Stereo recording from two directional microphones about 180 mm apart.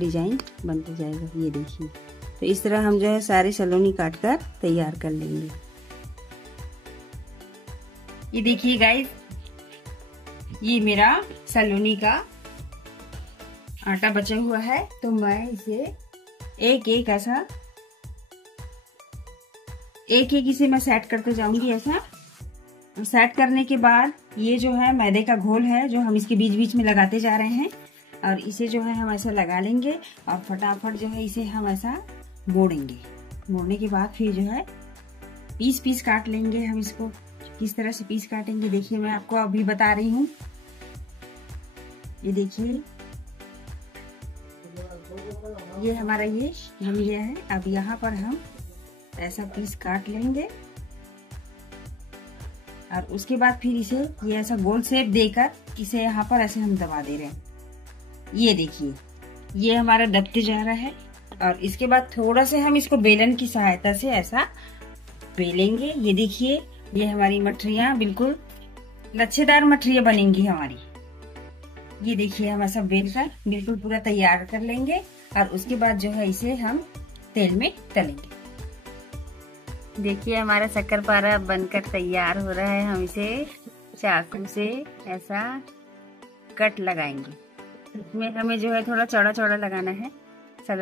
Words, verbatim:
Design बनते जाएगा। ये देखिए, तो इस तरह हम जो है सारे सलोनी काट कर तैयार कर लेंगे। ये देखिए गाइस, ये मेरा सलोनी का आटा बचा हुआ है, तो मैं इसे एक एक ऐसा एक एक इसे मैं सेट करते जाऊंगी। ऐसा सेट करने के बाद ये जो है मैदे का घोल है जो हम इसके बीच बीच में लगाते जा रहे हैं, और इसे जो है हम ऐसा लगा लेंगे और फटाफट जो है इसे हम ऐसा मोड़ेंगे। मोड़ने के बाद फिर जो है पीस पीस काट लेंगे। हम इसको किस तरह से पीस काटेंगे देखिए, मैं आपको अभी बता रही हूँ। ये देखिए, ये हमारा ये हम लिया है। अब यहाँ पर हम ऐसा पीस काट लेंगे और उसके बाद फिर इसे ये ऐसा गोल शेप देकर इसे यहाँ पर ऐसे हम दबा दे रहे हैं। ये देखिए, ये हमारा दबते जा रहा है और इसके बाद थोड़ा से हम इसको बेलन की सहायता से ऐसा बेलेंगे। ये देखिए, ये हमारी मठरियाँ बिल्कुल लच्छेदार मठरियाँ बनेंगी हमारी। ये देखिए, हम ऐसा बेलकर बिल्कुल पूरा तैयार कर लेंगे और उसके बाद जो है इसे हम तेल में तलेंगे। देखिए, हमारा शक्करपारा बनकर तैयार हो रहा है। हम इसे चाकू से ऐसा कट लगाएंगे। इसमें हमें जो है थोड़ा चौड़ा चौड़ा लगाना है।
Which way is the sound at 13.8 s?
55° left (ahead or behind).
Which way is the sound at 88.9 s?
15° right (ahead or behind).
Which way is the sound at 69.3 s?
55° left (ahead or behind).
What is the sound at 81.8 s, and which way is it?
Speech, centre (ahead or behind).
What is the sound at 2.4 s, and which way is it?
A woman's voice, centre (ahead or behind).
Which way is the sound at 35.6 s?
60° left (ahead or behind).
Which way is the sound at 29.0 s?
50° left (ahead or behind).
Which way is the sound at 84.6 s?
5° right (ahead or behind).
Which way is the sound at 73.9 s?
50° left (ahead or behind).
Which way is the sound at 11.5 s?
70° left (ahead or behind).